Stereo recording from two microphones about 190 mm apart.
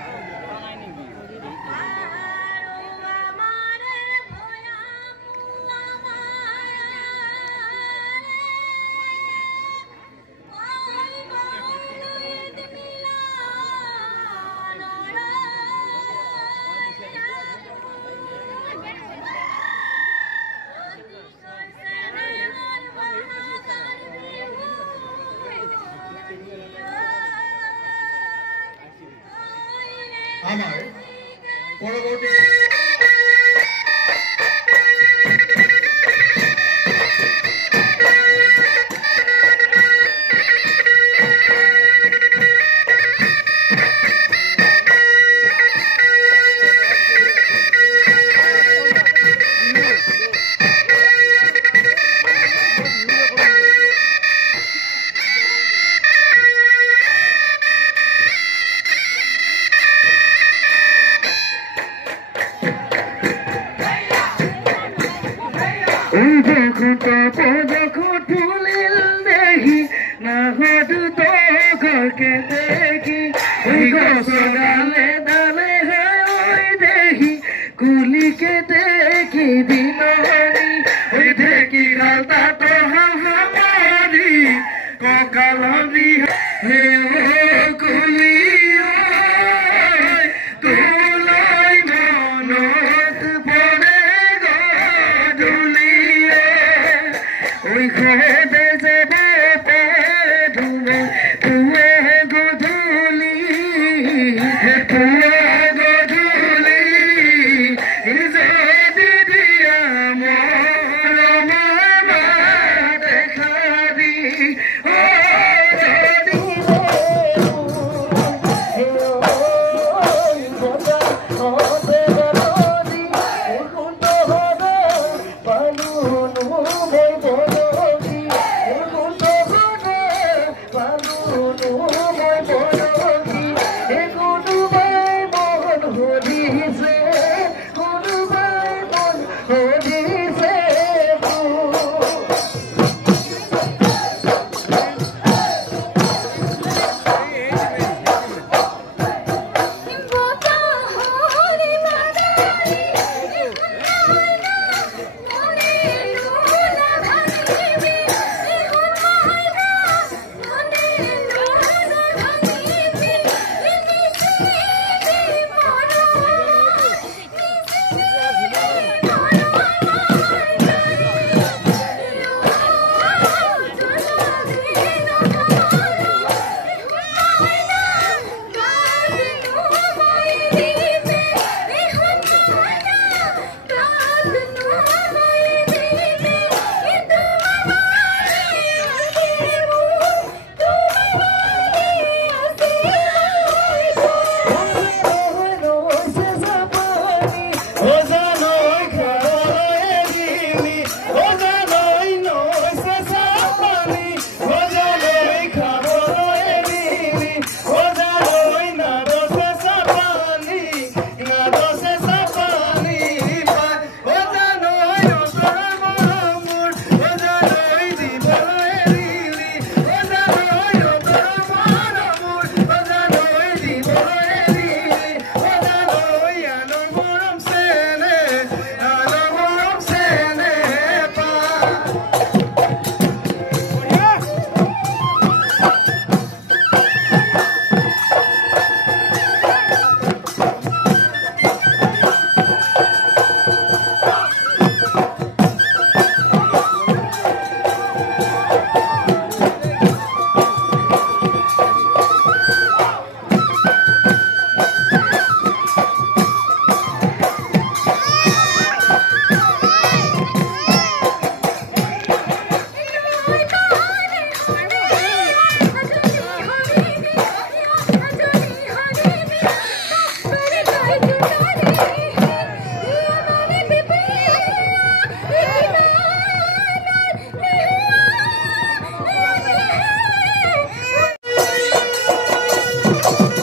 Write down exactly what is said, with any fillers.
আমার পরবর্তী देखो ठुलिल देखी ना हट तो करके देखी डाले डाले है देखी कुली के देखी दिनोनी देखी गालता तो हम हमारी कोकाली है कुली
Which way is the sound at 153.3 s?
65° left (ahead or behind).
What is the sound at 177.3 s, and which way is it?
Music, 65° left (ahead or behind).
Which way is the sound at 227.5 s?
80° left.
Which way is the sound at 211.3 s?
40° left (ahead or behind).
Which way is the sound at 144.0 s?
25° left (ahead or behind).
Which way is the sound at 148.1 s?
Centre (ahead or behind).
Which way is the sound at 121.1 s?
30° left (ahead or behind).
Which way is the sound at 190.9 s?
35° left (ahead or behind).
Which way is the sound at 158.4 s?
75° left (ahead or behind).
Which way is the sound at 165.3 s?
65° left (ahead or behind).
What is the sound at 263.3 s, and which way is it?
Music, 85° left.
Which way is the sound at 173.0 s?
75° left (ahead or behind).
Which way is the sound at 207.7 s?
40° left (ahead or behind).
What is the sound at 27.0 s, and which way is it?
Singing, 60° left (ahead or behind).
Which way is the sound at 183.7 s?
75° left (ahead or behind).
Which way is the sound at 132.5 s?
55° left (ahead or behind).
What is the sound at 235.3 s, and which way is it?
Music, 45° left (ahead or behind).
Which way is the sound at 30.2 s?
60° left (ahead or behind).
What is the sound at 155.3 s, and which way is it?
Child singing, 55° left (ahead or behind).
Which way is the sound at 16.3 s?
55° left (ahead or behind).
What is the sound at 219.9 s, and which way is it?
Music, 75° left (ahead or behind).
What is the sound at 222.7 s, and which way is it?
Music, 80° left.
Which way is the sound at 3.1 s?
65° left (ahead or behind).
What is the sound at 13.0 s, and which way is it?
Music, 55° left (ahead or behind).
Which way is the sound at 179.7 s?
55° left (ahead or behind).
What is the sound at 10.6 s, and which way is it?
Child singing, 60° left (ahead or behind).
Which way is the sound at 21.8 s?
60° left (ahead or behind).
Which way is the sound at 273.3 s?
45° left (ahead or behind).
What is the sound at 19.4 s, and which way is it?
Frog, 60° left (ahead or behind).